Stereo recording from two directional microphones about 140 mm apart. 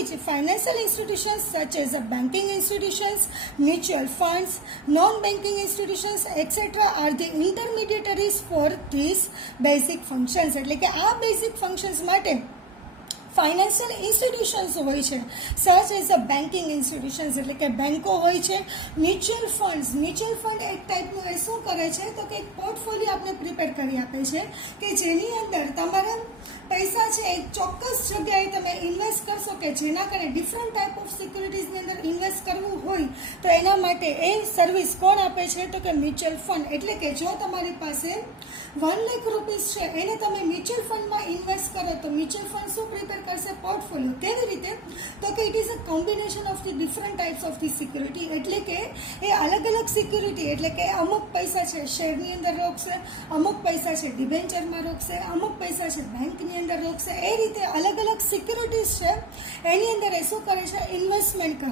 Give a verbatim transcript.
Financial institutions such as banking institutions, mutual funds, non-banking institutions, et cetera are the intermediaries for these basic functions. એટલે કે આ basic functions માટે financial institutions હોય છે, such as a banking institutions એટલે કે બેન્કો હોય છે. મ્યુચ્યુઅલ ફંડ્સ, મ્યુચ્યુઅલ ફંડ એક ટાઈપનું એ શું કરે છે તો કે એક પોર્ટફોલિયો આપણે પ્રિપેર કરી આપે છે કે જેની અંદર તમારા પૈસા છે એક ચોક્કસ જગ્યાએ તમે ઇન્વેસ્ટ કરશો કે જેના કારણે ડિફરન્ટ ટાઈપ ઓફ સિક્યુરિટીઝની અંદર ઇન્વેસ્ટ કરવું હોય તો એના માટે એ સર્વિસ કોણ આપે છે તો કે મ્યુચ્યુઅલ ફંડ. એટલે કે જો તમારી પાસે વન લાખ રૂપીઝ છે એને તમે મ્યુચ્યુઅલ ફંડમાં ઇન્વેસ્ટ કરો તો મ્યુચ્યુઅલ ફંડ શું પ્રિપેર કરશે? પોર્ટફોલિયો. કેવી રીતે? તો કે it is a combination of the different types of the security. એટલે કે એ અલગ અલગ સિક્યુરિટી એટલે કે અમુક પૈસા છે શેરની અંદર રોકશે, અમુક પૈસા છે ડિબેન્ચરમાં રોકશે, અમુક પૈસા છે બેંકની અંદર રોકશે. એ રીતે અલગ અલગ સિક્યુરિટીઝ છે એની અંદર એ શું કરે છે? ઇન્વેસ્ટમેન્ટ કરે.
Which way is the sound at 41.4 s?
35° right (ahead or behind).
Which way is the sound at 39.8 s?
40° right (ahead or behind).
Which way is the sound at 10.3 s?
35° right (ahead or behind).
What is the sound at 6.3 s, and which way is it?
A woman's voice, 35° right (ahead or behind).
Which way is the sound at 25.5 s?
40° right (ahead or behind).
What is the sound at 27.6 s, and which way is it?
A woman's voice, 40° right (ahead or behind).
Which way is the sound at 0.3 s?
40° right (ahead or behind).